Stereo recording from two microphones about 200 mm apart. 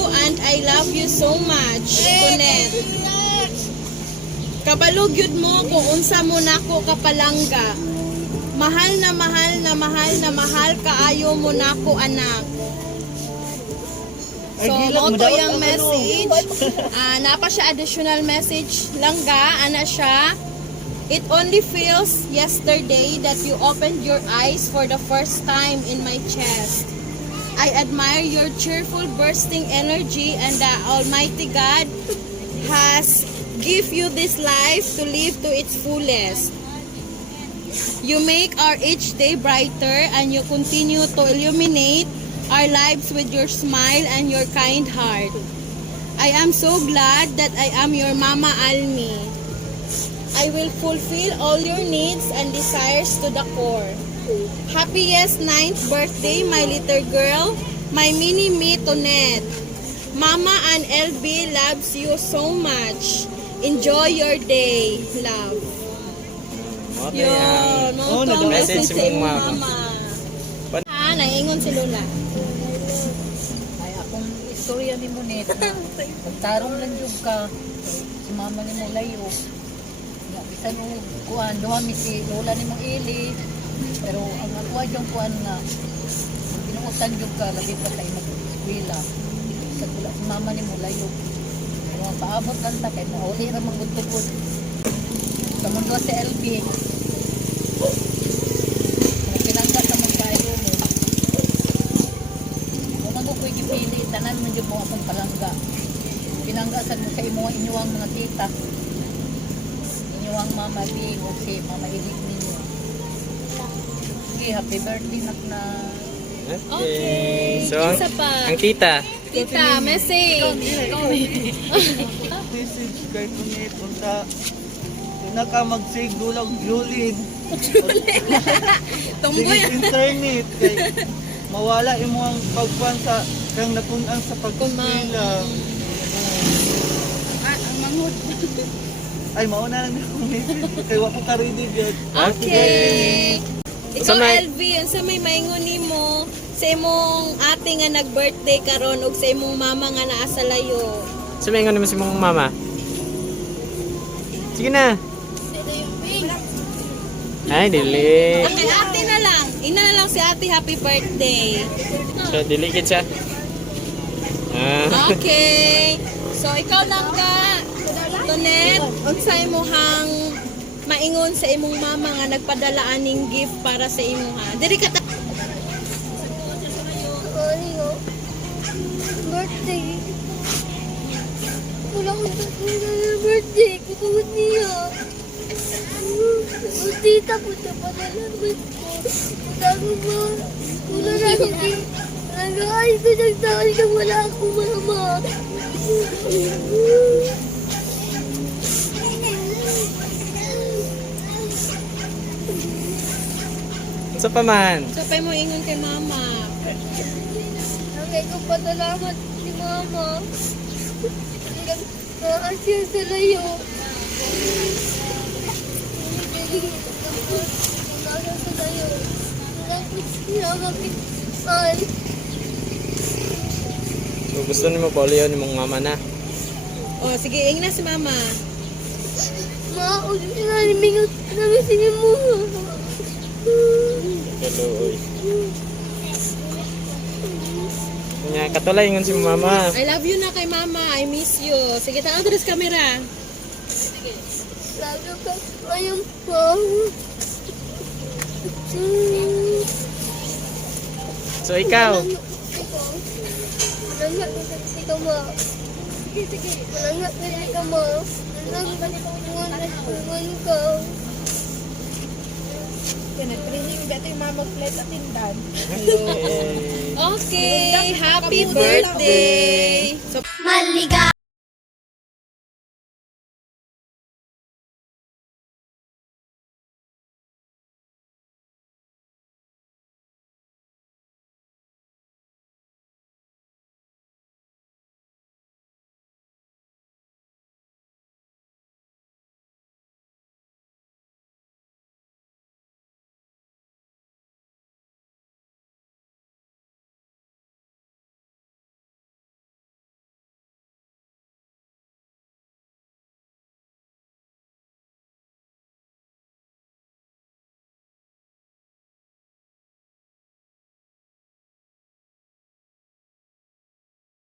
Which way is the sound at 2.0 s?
50° left (ahead or behind).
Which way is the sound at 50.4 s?
25° right (ahead or behind).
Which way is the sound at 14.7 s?
55° right (ahead or behind).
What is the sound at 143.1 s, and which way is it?
Music, 50° right (ahead or behind).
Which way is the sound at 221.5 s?
Centre (ahead or behind).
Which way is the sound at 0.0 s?
50° right (ahead or behind).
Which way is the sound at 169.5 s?
50° right (ahead or behind).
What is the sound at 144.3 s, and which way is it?
Music, 40° right (ahead or behind).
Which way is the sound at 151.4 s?
Centre (ahead or behind).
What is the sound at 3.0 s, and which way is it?
Vehicle, 50° left (ahead or behind).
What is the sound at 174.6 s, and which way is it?
Music, 55° right (ahead or behind).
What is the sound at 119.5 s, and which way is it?
Speech, 45° right (ahead or behind).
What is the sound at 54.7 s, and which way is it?
Speech, 30° right (ahead or behind).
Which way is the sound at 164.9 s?
45° right (ahead or behind).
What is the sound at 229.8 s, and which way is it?
Speech, centre (ahead or behind).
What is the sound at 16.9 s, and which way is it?
Speech, 45° right (ahead or behind).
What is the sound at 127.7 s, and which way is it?
A woman's voice, 50° left (ahead or behind).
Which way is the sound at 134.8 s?
35° right (ahead or behind).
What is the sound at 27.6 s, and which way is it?
Speech, 50° right (ahead or behind).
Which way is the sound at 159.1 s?
40° right (ahead or behind).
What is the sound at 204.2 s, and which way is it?
Speech, 5° right (ahead or behind).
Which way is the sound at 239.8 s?
45° right (ahead or behind).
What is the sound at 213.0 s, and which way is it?
Speech, centre (ahead or behind).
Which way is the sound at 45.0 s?
50° right (ahead or behind).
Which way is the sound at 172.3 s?
55° right (ahead or behind).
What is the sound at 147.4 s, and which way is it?
Music, 35° right (ahead or behind).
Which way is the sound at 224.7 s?
10° right (ahead or behind).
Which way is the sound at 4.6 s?
50° right (ahead or behind).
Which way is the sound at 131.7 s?
10° left (ahead or behind).